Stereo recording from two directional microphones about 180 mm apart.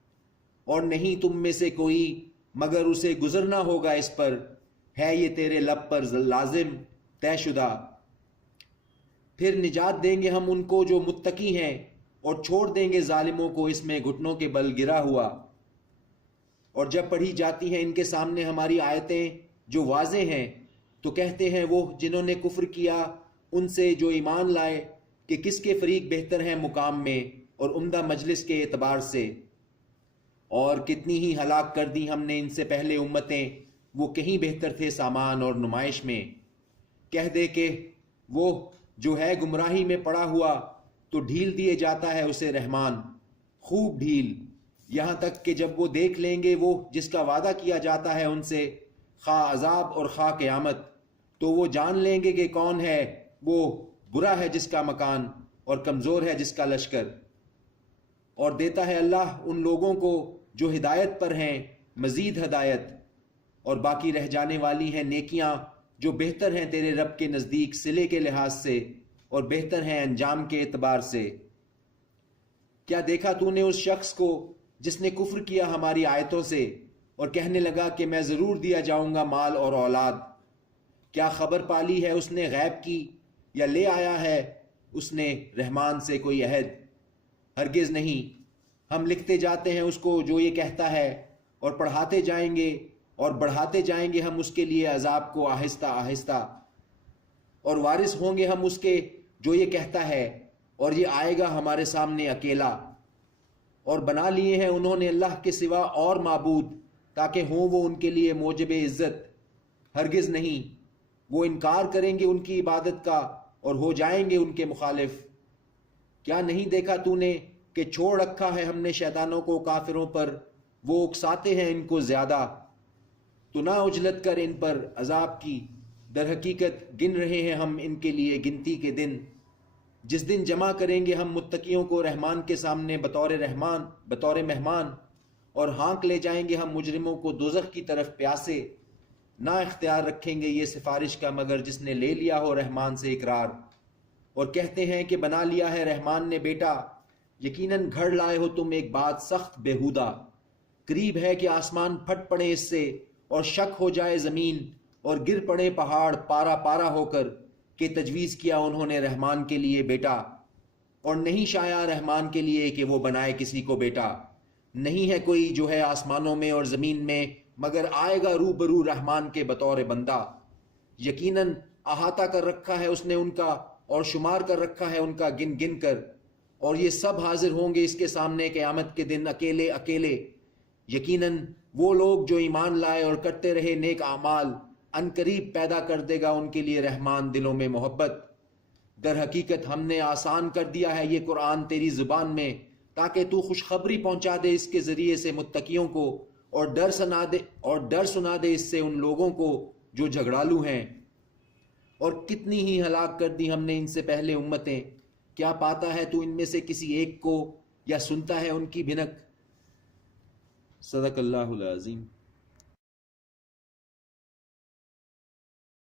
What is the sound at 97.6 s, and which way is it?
A man's voice, 50° left (ahead or behind).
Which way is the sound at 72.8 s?
45° left (ahead or behind).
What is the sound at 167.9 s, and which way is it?
A man's voice, 50° left (ahead or behind).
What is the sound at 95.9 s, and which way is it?
Speech, 45° left (ahead or behind).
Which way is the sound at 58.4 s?
50° left (ahead or behind).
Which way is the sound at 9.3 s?
50° left (ahead or behind).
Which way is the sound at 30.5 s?
50° left (ahead or behind).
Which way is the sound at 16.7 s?
45° left (ahead or behind).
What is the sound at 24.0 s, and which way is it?
A man's voice, 50° left (ahead or behind).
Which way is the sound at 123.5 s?
50° left (ahead or behind).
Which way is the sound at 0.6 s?
50° left (ahead or behind).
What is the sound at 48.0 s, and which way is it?
A man's voice, 45° left (ahead or behind).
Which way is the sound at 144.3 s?
50° left (ahead or behind).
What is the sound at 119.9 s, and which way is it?
A man's voice, 50° left (ahead or behind).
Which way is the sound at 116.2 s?
50° left (ahead or behind).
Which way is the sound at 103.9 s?
50° left (ahead or behind).